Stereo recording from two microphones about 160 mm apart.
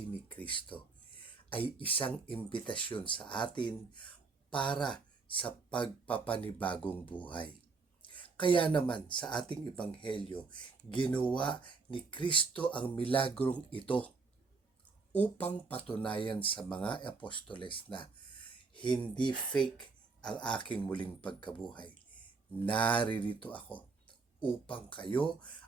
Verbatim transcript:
ni Kristo ay isang imbitasyon sa atin para sa pagpapanibagong buhay. Kaya naman sa ating ebanghelyo, ginawa ni Kristo ang milagrong ito upang patunayan sa mga apostoles na hindi fake ang aking muling pagkabuhay. Naririto ako upang kayo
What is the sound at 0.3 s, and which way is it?
Speech, 10° left (ahead or behind).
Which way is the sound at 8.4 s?
30° left (ahead or behind).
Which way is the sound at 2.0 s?
30° left (ahead or behind).